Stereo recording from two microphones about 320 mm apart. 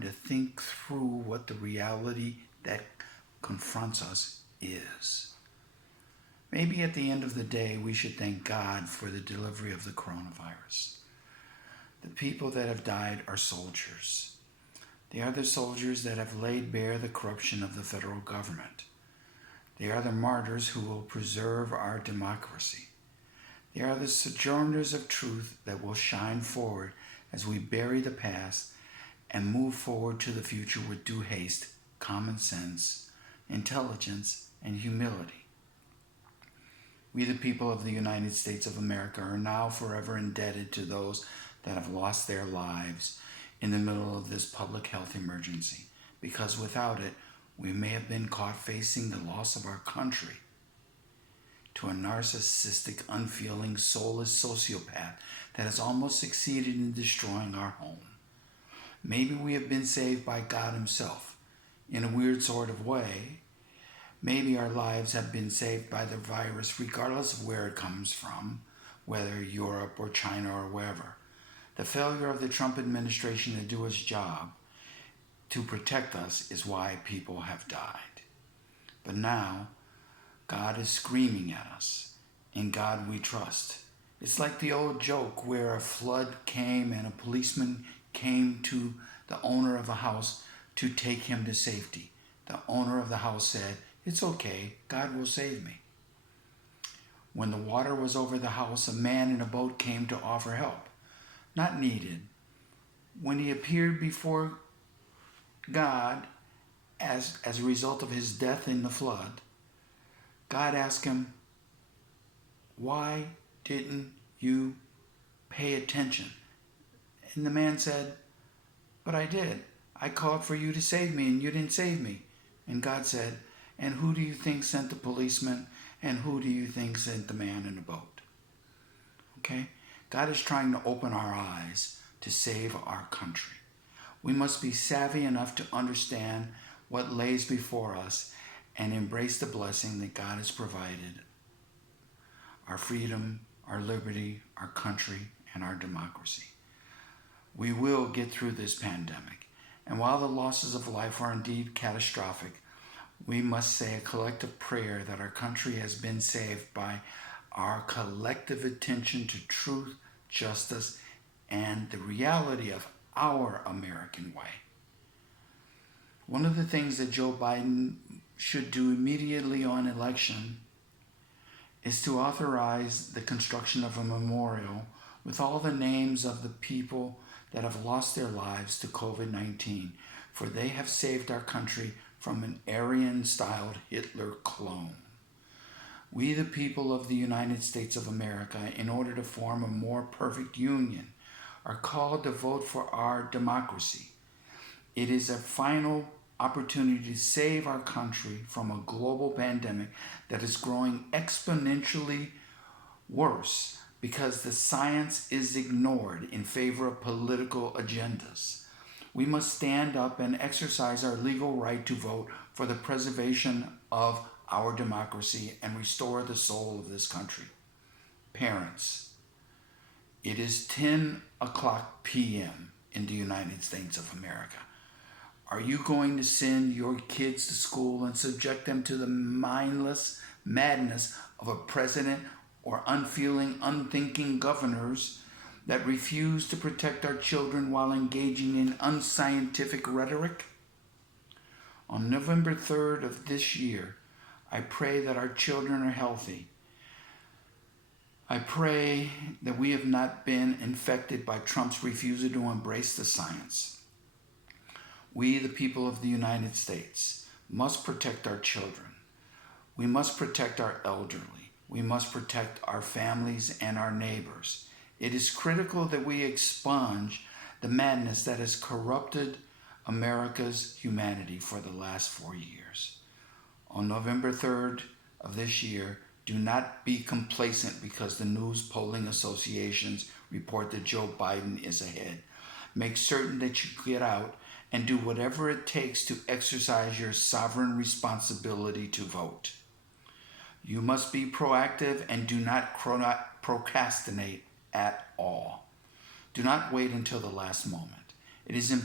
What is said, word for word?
to think through what the reality that confronts us is. Maybe at the end of the day, we should thank God for the delivery of the coronavirus. The people that have died are soldiers. They are the soldiers that have laid bare the corruption of the federal government. They are the martyrs who will preserve our democracy. They are the sojourners of truth that will shine forward as we bury the past and move forward to the future with due haste, common sense, intelligence, and humility. We, the people of the United States of America, are now forever indebted to those that have lost their lives in the middle of this public health emergency, because without it, we may have been caught facing the loss of our country to a narcissistic, unfeeling, soulless sociopath that has almost succeeded in destroying our home. Maybe we have been saved by God himself in a weird sort of way. Maybe our lives have been saved by the virus, regardless of where it comes from, whether Europe or China or wherever. The failure of the Trump administration to do its job to protect us is why people have died. But now, God is screaming at us. In God we trust. It's like the old joke where a flood came and a policeman came to the owner of a house to take him to safety. The owner of the house said, "It's okay, God will save me." When the water was over the house, a man in a boat came to offer help. Not needed. When he appeared before God as, as a result of his death in the flood, God asked him, "Why didn't you pay attention?" And the man said, "But I did. I called for you to save me and you didn't save me." And God said, "And who do you think sent the policeman? And who do you think sent the man in the boat?" Okay? God is trying to open our eyes to save our country. We must be savvy enough to understand what lays before us and embrace the blessing that God has provided. Our freedom, our liberty, our country, and our democracy. We will get through this pandemic. And while the losses of life are indeed catastrophic, we must say a collective prayer that our country has been saved by our collective attention to truth, justice, and the reality of our American way. One of the things that Joe Biden should do immediately on election is to authorize the construction of a memorial with all the names of the people that have lost their lives to COVID nineteen, for they have saved our country from an Aryan-styled Hitler clone. We, the people of the United States of America, in order to form a more perfect union, are called to vote for our democracy. It is a final opportunity to save our country from a global pandemic that is growing exponentially worse because the science is ignored in favor of political agendas. We must stand up and exercise our legal right to vote for the preservation of our democracy and restore the soul of this country. Parents, it is ten o'clock p m in the United States of America. Are you going to send your kids to school and subject them to the mindless madness of a president or unfeeling, unthinking governors that refuse to protect our children while engaging in unscientific rhetoric? On November third of this year, I pray that our children are healthy. I pray that we have not been infected by Trump's refusal to embrace the science. We, the people of the United States, must protect our children. We must protect our elderly. We must protect our families and our neighbors. It is critical that we expunge the madness that has corrupted America's humanity for the last four years. On November third of this year, do not be complacent because the news polling associations report that Joe Biden is ahead. Make certain that you get out and do whatever it takes to exercise your sovereign responsibility to vote. You must be proactive and do not procrastinate at all. Do not wait until the last moment. It is important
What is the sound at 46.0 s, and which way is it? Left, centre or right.
Speech, centre.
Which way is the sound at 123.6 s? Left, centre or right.
Centre.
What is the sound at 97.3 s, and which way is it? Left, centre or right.
A man's voice, centre.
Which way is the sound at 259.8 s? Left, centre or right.
Centre.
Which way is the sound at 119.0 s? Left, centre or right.
Centre.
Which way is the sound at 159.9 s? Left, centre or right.
Centre.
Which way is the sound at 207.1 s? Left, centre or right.
Centre.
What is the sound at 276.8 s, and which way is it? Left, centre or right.
Speech, centre.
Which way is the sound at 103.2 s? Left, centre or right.
Centre.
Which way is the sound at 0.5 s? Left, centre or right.
Centre.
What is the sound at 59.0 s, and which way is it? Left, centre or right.
Speech, centre.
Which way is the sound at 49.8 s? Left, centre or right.
Centre.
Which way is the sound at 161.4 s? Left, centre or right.
Centre.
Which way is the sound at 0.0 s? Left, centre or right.
Centre.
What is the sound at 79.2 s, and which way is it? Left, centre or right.
Speech, centre.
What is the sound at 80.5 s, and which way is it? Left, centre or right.
Speech, centre.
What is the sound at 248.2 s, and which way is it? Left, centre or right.
Speech, centre.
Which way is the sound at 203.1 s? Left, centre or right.
Centre.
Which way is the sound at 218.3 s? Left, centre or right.
Centre.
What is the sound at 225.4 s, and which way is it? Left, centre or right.
Speech, centre.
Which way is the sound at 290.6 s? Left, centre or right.
Centre.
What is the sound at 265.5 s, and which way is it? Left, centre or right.
Speech, centre.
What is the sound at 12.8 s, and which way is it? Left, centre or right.
Speech, centre.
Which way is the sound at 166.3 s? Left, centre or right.
Centre.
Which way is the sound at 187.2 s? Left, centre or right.
Centre.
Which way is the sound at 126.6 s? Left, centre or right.
Centre.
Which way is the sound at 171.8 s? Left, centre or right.
Centre.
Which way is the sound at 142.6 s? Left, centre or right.
Centre.